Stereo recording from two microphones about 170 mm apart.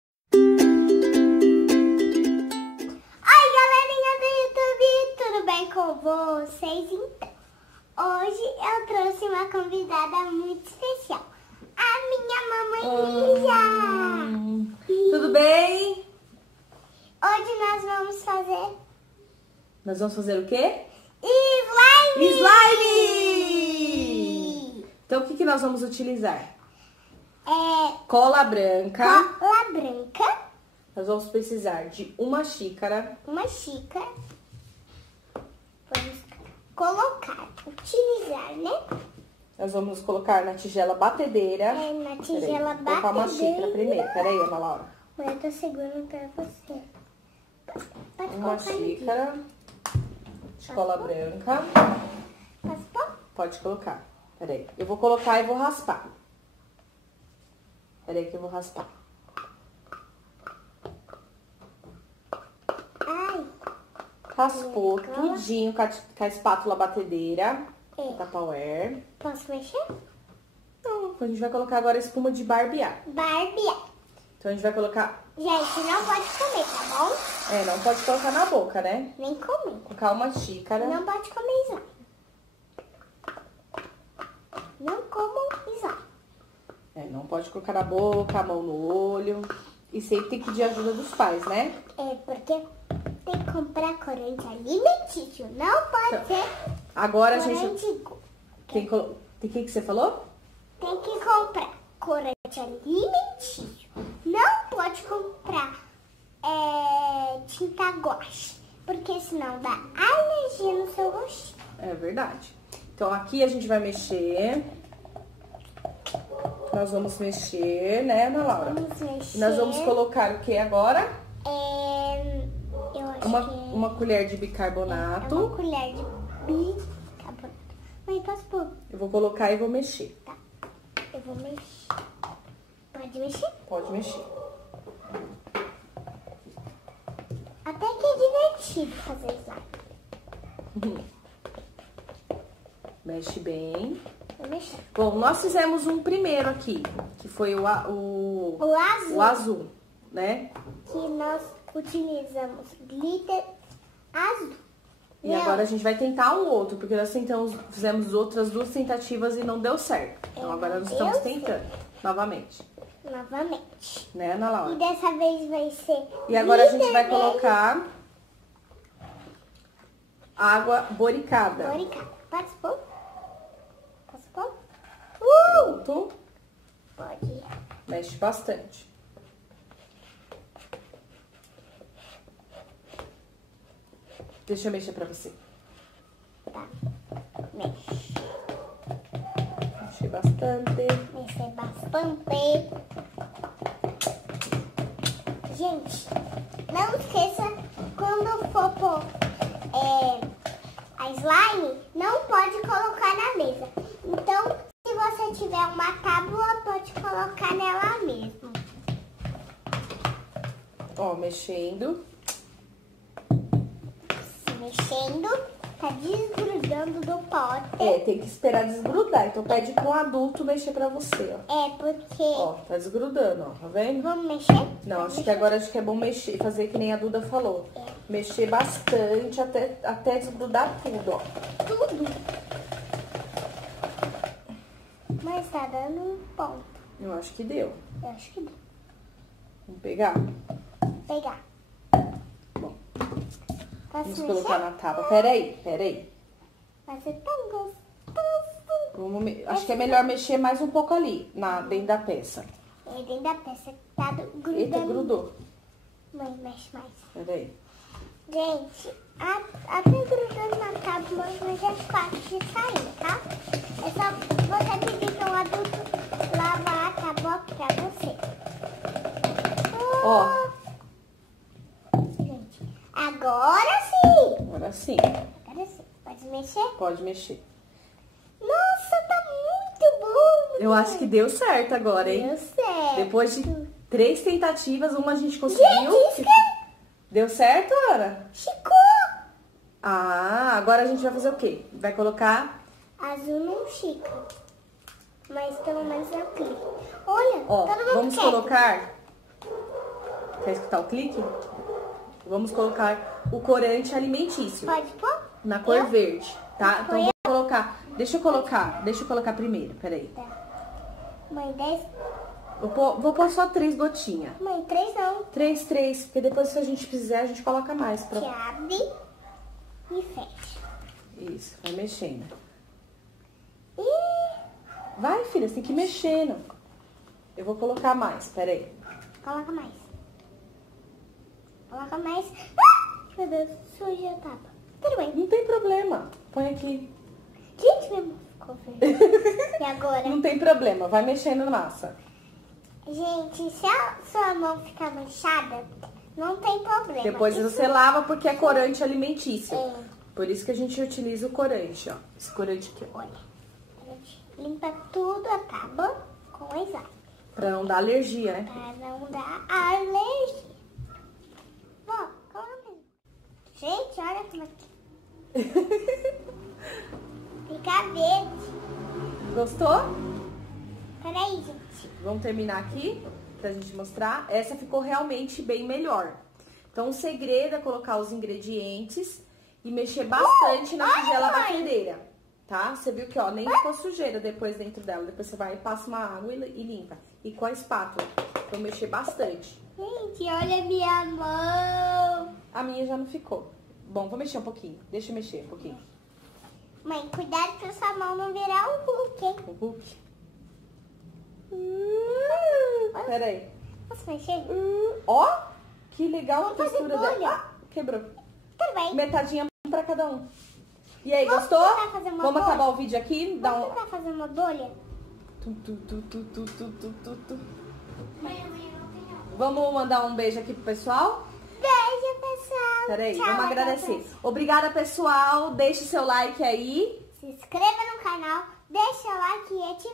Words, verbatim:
Com vocês, então, hoje eu trouxe uma convidada muito especial, a minha mamãe Lígia. Oh, tudo bem? Hoje nós vamos fazer... Nós vamos fazer o quê? Slime! Slime! Então o que, que nós vamos utilizar? É... Cola branca. Cola branca. Nós vamos precisar de uma xícara. Uma xícara. Vamos colocar, utilizar, né? Nós vamos colocar na tigela batedeira. É, na tigela batedeira. Vou colocar uma xícara primeiro. Peraí, Ana Laura. Eu tô segurando pra você. Pode uma xícara de cola branca. Posso pôr? Pode colocar. Peraí. Eu vou colocar e vou raspar. Peraí que eu vou raspar. Raspou tudinho com a, com a espátula batedeira. É. Tupperware. Posso mexer? Não, a gente vai colocar agora a espuma de barbear. Barbear. Então a gente vai colocar... Gente, não pode comer, tá bom? É, não pode colocar na boca, né? Nem comer. Vou colocar uma xícara. Não pode comer slime. Não comam slime. É, não pode colocar na boca, a mão no olho. E sempre tem que pedir ajuda dos pais, né? É, porque... Tem que comprar corante alimentício, não pode então, ser agora corante... a gente tem que... O que, que você falou? Tem que comprar corante alimentício. Não pode comprar é, tinta guache, porque senão dá alergia no seu rostinho. É verdade. Então aqui a gente vai mexer. Nós vamos mexer, né, Ana Laura? Vamos mexer. E nós vamos colocar o que agora? É... Uma, uma colher de bicarbonato. É uma colher de bicarbonato. Mãe, posso pôr? Eu vou colocar e vou mexer. Tá. Eu vou mexer. Pode mexer? Pode mexer. Até que é divertido fazer slime. Uhum. Mexe bem. Vou mexer. Bom, nós fizemos um primeiro aqui, que foi o, o, o azul. O azul, né? Que nós... utilizamos glitter azul. E Meu. agora a gente vai tentar um outro, porque nós tentamos, fizemos outras duas tentativas e não deu certo. Então é, agora nós estamos tentando certo. novamente. Novamente. Né, Ana Laura? E dessa vez vai ser... E agora a gente vai colocar água boricada. Boricada. Pode pôr? Posso pôr? Uh! Pronto? Pode. Mexe bastante. Deixa eu mexer pra você. Tá. Mexe. Mexer bastante. Mexer bastante. Gente, não esqueça, quando for pôr é, a slime, não pode colocar na mesa. Então, se você tiver uma tábua, pode colocar nela mesmo. Ó, mexendo. Mexendo, tá desgrudando do pote. É, tem que esperar desgrudar. Então pede para um adulto mexer pra você, ó. É, porque... Ó, tá desgrudando, ó, tá vendo? Vamos mexer? Não, Vamos acho mexer. que agora acho que é bom mexer, fazer que nem a Duda falou. É. Mexer bastante até, até desgrudar tudo, ó. Tudo. Mas tá dando um ponto. Eu acho que deu. Eu acho que deu. Vamos pegar? Pegar. Bom. Posso Vamos mexer? colocar na tábua. Peraí, peraí. Vai ser tão gostoso. Vamos me... Acho que é melhor mexer mais um pouco ali, na... dentro da peça. É, dentro da peça. Tá grudando. Eita, grudou. Mãe, mexe mais. Peraí. Gente, até grudando na tábua, mas é fácil de sair, tá? É só você pedir para um adulto lavar a tábua pra você. Ó. Oh. Gente, agora sim! Agora sim. Agora sim. Pode mexer? Pode mexer. Nossa, tá muito bom! Eu acho que deu certo agora, hein? Deu certo. Depois de três tentativas, uma a gente conseguiu. Gente, isso que... Deu certo, Ana? Ficou! Ah, agora a gente vai fazer o quê? Vai colocar... Azul não fica. Mas pelo menos é o clique. Olha, ó, todo mundo vamos quer. colocar... Quer escutar o clique? Vamos colocar o corante alimentício. Pode pôr? Na cor eu? verde, tá? Então vamos colocar... Deixa eu colocar, deixa eu colocar primeiro, peraí. Tá. Mãe, dez... Eu pôr, vou pôr só três gotinhas. Mãe, três não. Três, três, porque depois se a gente fizer, a gente coloca mais. Pra... Que abre e fecha. Isso, vai mexendo. E... Vai, filha, você tem que ir mexendo. Eu vou colocar mais, peraí. Coloca mais. Coloca mais. Ah! Meu Deus, suja a tapa. Tudo bem. Não tem problema. Põe aqui. Gente, minha mão ficou verde. E agora? Não tem problema, vai mexendo na massa. Gente, se a sua mão ficar manchada, não tem problema. Depois isso... você lava porque é corante alimentício. É. Por isso que a gente utiliza o corante, ó. Esse corante aqui, olha. A gente limpa tudo a tábua com o slime. Pra não dar alergia, né? Pra não dar alergia. Bom, como gente, olha como é que... Fica verde. Gostou? Peraí, gente. Vamos terminar aqui pra gente mostrar. Essa ficou realmente bem melhor. Então, o segredo é colocar os ingredientes e mexer bastante uh, na tigela batedeira, tá? Você viu que, ó, nem ficou sujeira depois dentro dela. Depois você vai e passa uma água e, e limpa. E com a espátula. Então, mexer bastante. Gente, olha a minha mão. A minha já não ficou. Bom, vou mexer um pouquinho. Deixa eu mexer um pouquinho. Mãe, cuidado pra sua mão não virar um Hulk, hein? Um Hulk? Hum, Peraí. Posso mexer? Hum, ó, que legal a textura dela. Ah, quebrou. Tudo bem. Metadinha pra cada um. E aí, Vamos gostou? Fazer uma Vamos bolha? acabar o vídeo aqui. Dá Vamos um... tentar fazer uma bolha? Tu, tu, tu, tu, tu, tu, tu, tu. Mãe, mãe, não tem água. Vamos mandar um beijo aqui pro pessoal? Beijo, pessoal. Peraí, Tchau, vamos agradecer. Deus. Obrigada, pessoal. Deixe seu like aí. Se inscreva no canal, deixa o like e ative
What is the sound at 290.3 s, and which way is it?
A woman's voice, 15° right (ahead or behind).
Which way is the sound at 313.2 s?
10° right (ahead or behind).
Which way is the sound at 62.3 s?
Centre (ahead or behind).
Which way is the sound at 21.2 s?
10° left (ahead or behind).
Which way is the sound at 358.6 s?
5° left (ahead or behind).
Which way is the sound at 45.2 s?
5° right (ahead or behind).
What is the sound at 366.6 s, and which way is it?
Music, 15° right (ahead or behind).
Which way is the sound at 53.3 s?
10° right (ahead or behind).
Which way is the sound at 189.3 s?
10° right (ahead or behind).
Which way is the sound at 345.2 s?
10° left (ahead or behind).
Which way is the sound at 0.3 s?
Centre (ahead or behind).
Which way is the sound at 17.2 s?
Centre (ahead or behind).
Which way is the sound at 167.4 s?
5° right (ahead or behind).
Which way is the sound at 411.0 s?
10° right (ahead or behind).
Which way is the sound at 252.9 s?
10° left (ahead or behind).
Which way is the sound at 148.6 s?
Centre (ahead or behind).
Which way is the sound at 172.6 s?
Centre (ahead or behind).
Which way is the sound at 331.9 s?
10° left (ahead or behind).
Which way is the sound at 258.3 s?
10° left (ahead or behind).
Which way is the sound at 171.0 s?
35° right (ahead or behind).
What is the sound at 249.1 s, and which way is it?
Speech, centre (ahead or behind).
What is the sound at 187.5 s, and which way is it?
Speech, centre (ahead or behind).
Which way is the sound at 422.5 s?
10° left (ahead or behind).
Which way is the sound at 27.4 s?
5° left (ahead or behind).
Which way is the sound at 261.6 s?
Centre (ahead or behind).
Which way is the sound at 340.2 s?
10° right (ahead or behind).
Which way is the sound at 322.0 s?
10° right (ahead or behind).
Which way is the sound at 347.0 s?
10° right (ahead or behind).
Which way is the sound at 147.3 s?
10° right (ahead or behind).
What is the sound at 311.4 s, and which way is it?
A child's voice, 15° left (ahead or behind).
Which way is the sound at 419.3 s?
5° right (ahead or behind).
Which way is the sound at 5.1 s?
5° left (ahead or behind).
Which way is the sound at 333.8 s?
10° left (ahead or behind).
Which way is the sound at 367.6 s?
5° left (ahead or behind).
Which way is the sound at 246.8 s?
Centre (ahead or behind).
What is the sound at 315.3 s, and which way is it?
A woman's voice, 10° right (ahead or behind).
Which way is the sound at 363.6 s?
10° left (ahead or behind).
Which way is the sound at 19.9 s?
10° right (ahead or behind).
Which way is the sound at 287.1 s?
10° right (ahead or behind).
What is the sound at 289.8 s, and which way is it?
A woman's voice, centre (ahead or behind).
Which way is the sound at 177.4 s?
25° right (ahead or behind).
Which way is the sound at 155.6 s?
10° right (ahead or behind).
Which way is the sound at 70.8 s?
15° right (ahead or behind).